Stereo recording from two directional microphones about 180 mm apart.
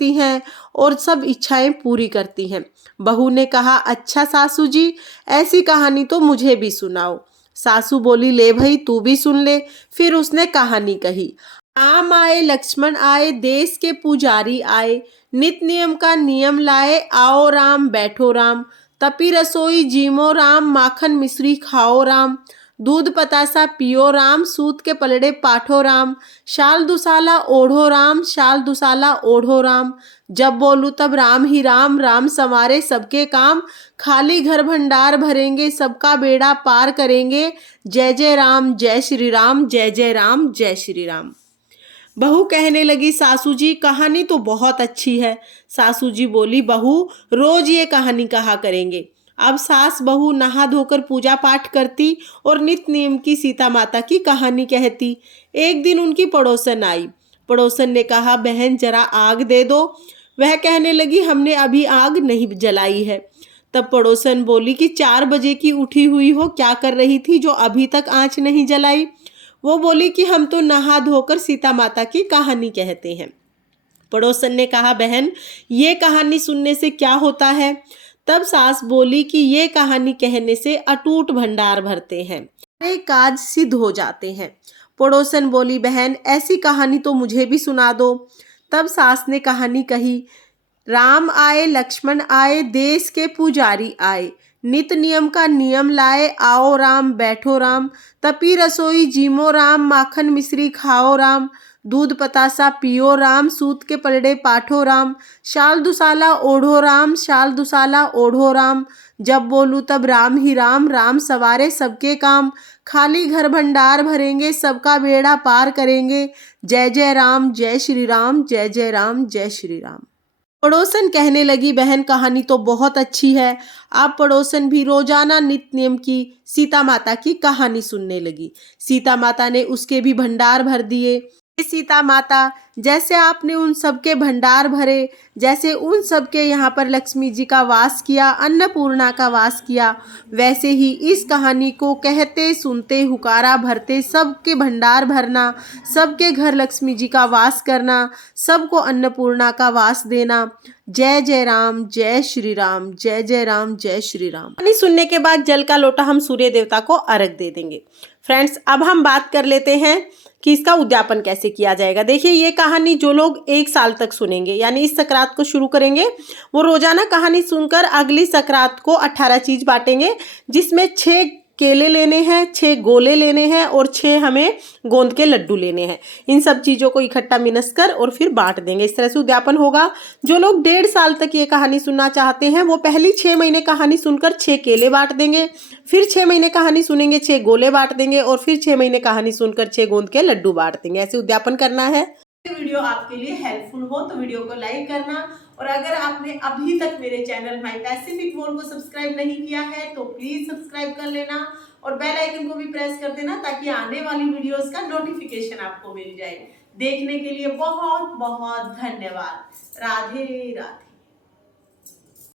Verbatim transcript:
रखती हैं और सब इच्छाएं पूरी करती हैं। बहू ने कहा, अच्छा सासू जी, ऐसी कहानी तो मुझे भी सुनाओ। सासू बोली, ले भाई तू भी सुन ले। फिर उसने कहानी कही। राम आए, लक्ष्मण आए, देश के पुजारी आए, नित नियम का नियम लाए, आओ राम बैठो राम, तपी रसोई जीमो राम, माखन मिश्री खाओ राम, दूध पतासा पियो राम, सूत के पलड़े पाठो राम, शाल दुसाला ओढ़ो राम, शाल दुसाला ओढ़ो राम, जब बोलूँ तब राम ही राम, राम संवारे सबके काम, खाली घर भंडार भरेंगे, सबका बेड़ा पार करेंगे, जय जय राम जय श्री राम, जय जय राम जय श्री राम। बहू कहने लगी, सासू जी कहानी तो बहुत अच्छी है। सासू जी बोली, बहू रोज ये कहानी कहा करेंगे। अब सास बहू नहा धोकर पूजा पाठ करती और नित नियम की सीता माता की कहानी कहती। एक दिन उनकी पड़ोसन आई। पड़ोसन ने कहा, बहन जरा आग दे दो। वह कहने लगी, हमने अभी आग नहीं जलाई है। तब पड़ोसन बोली कि चार बजे की उठी हुई हो, क्या कर रही थी जो अभी तक आंच नहीं जलाई? वो बोली कि हम तो नहा धोकर सीता माता की कहानी कहते हैं। पड़ोसन ने कहा, बहन ये कहानी सुनने से क्या होता है? तब सास बोली कि ये कहानी कहने से अटूट भंडार भरते हैं, सारे काज सिद्ध हो जाते हैं। पड़ोसन बोली, बहन ऐसी कहानी तो मुझे भी सुना दो। तब सास ने कहानी कही। राम आए, लक्ष्मण आए, देश के पुजारी आए, नित नियम का नियम लाए, आओ राम बैठो राम, तपी रसोई जीमो राम, माखन मिश्री खाओ राम, दूध पतासा पियो राम, सूत के पलड़े पाठो राम, शाल दुसाला ओढ़ो राम, शाल दुसाला ओढ़ो राम, जब बोलूँ तब राम ही राम, राम सवारे सबके काम, खाली घर भंडार भरेंगे, सबका बेड़ा पार करेंगे, जय जय राम जय श्री राम, जय जय राम जय श्री राम। पड़ोसन कहने लगी, बहन कहानी तो बहुत अच्छी है। अब पड़ोसन भी रोजाना नित नियम की सीता माता की कहानी सुनने लगी। सीता माता ने उसके भी भंडार भर दिए। सीता माता, जैसे आपने उन सबके भंडार भरे, जैसे उन सबके यहाँ पर लक्ष्मी जी का वास किया, अन्नपूर्णा का वास किया, वैसे ही इस कहानी को कहते सुनते हुकारा भरते सबके भंडार भरना, सबके घर लक्ष्मी जी का वास करना, सबको अन्नपूर्णा का वास देना। जय जय राम जय श्री राम, जय जय राम जय श्री राम। कहानी सुनने के बाद जल का लोटा हम सूर्य देवता को अर्घ दे देंगे। फ्रेंड्स, अब हम बात कर लेते हैं कि इसका उद्यापन कैसे किया जाएगा। देखिए, ये कहानी जो लोग एक साल तक सुनेंगे, यानी इस सकरात को शुरू करेंगे, वो रोजाना कहानी सुनकर अगली सकरात को अठारह चीज बांटेंगे, जिसमें छः केले लेने हैं, छः गोले लेने हैं और छः हमें गोंद के लड्डू लेने हैं। इन सब चीज़ों को इकट्ठा मिनस कर और फिर बांट देंगे। इस तरह से उद्यापन होगा। जो लोग डेढ़ साल तक ये कहानी सुनना चाहते हैं, वो पहली छः महीने कहानी सुनकर छः केले बांट देंगे, फिर छः महीने कहानी सुनेंगे छः गोले बांट देंगे और फिर छः महीने कहानी सुनकर छः गोंद के लड्डू बांट देंगे। ऐसे उद्यापन करना है। वीडियो आपके लिए हेल्पफुल हो तो वीडियो को लाइक करना, और अगर आपने अभी तक मेरे चैनल माय पैसिफिक वॉल को सब्सक्राइब नहीं किया है तो प्लीज सब्सक्राइब कर लेना और बेल आइकन को भी प्रेस कर देना, ताकि आने वाली वीडियोस का नोटिफिकेशन आपको मिल जाए। देखने के लिए बहुत बहुत धन्यवाद। राधे राधे।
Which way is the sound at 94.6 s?
20° right (ahead or behind).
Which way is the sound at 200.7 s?
5° left (ahead or behind).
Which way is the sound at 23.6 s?
30° right (ahead or behind).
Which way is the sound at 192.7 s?
5° left (ahead or behind).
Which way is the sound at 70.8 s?
40° right (ahead or behind).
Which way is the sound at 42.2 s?
45° right (ahead or behind).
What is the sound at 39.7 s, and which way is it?
Speech, 55° right (ahead or behind).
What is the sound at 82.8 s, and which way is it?
A woman's voice, 20° right (ahead or behind).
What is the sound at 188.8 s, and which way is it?
Speech, 15° right (ahead or behind).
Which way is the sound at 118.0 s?
20° right (ahead or behind).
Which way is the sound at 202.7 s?
5° left (ahead or behind).